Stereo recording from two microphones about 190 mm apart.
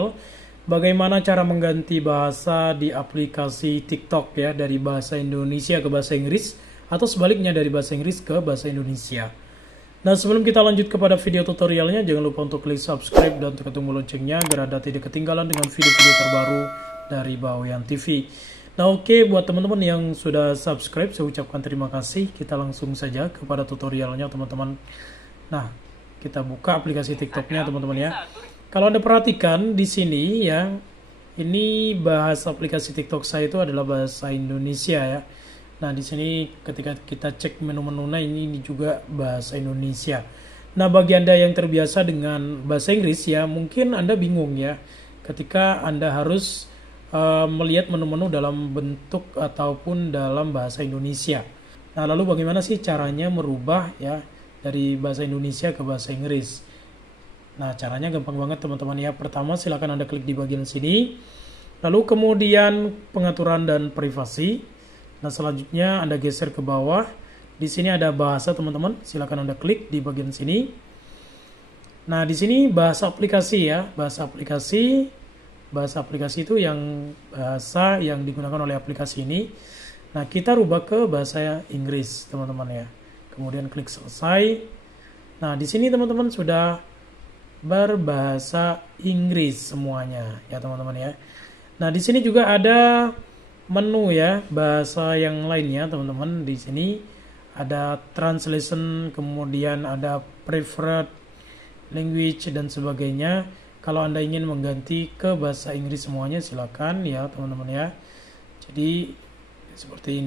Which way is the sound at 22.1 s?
15° right (ahead or behind).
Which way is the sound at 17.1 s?
20° right (ahead or behind).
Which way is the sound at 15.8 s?
Centre (ahead or behind).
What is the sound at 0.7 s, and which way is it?
A man's voice, 15° right (ahead or behind).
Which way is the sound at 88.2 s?
15° right (ahead or behind).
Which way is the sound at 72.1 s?
15° right (ahead or behind).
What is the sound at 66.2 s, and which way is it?
Speech, 15° right (ahead or behind).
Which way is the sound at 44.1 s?
20° right (ahead or behind).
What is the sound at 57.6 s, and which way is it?
Speech, 25° right (ahead or behind).